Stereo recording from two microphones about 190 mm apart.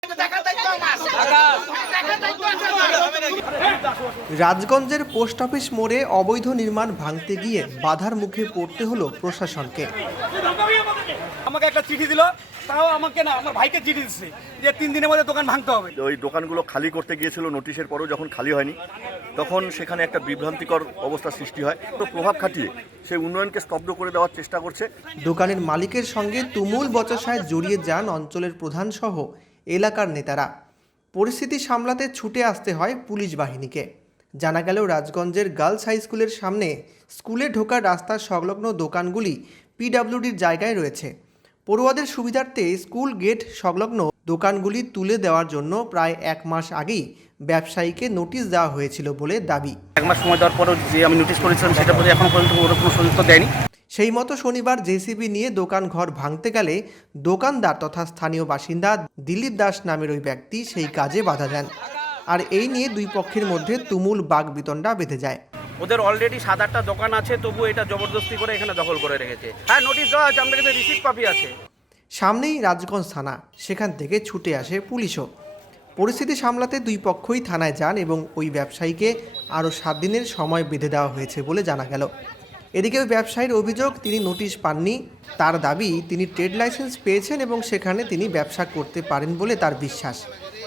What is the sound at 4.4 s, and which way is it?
Speech, centre (ahead or behind).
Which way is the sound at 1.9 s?
Centre (ahead or behind).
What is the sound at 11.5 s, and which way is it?
A man's voice, 20° left (ahead or behind).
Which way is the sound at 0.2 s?
Centre (ahead or behind).